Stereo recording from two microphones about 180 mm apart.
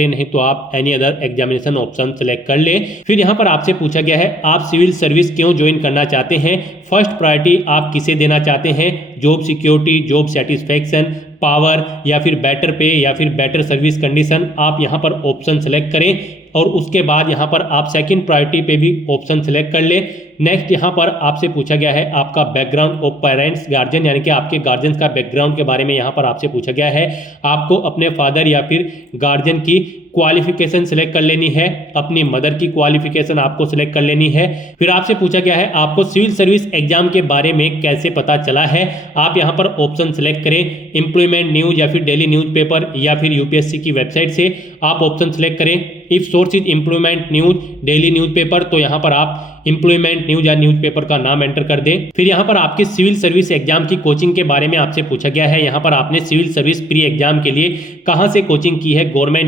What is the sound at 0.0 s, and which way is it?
A man's voice, 45° left (ahead or behind).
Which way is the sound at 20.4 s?
45° left (ahead or behind).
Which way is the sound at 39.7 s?
40° left (ahead or behind).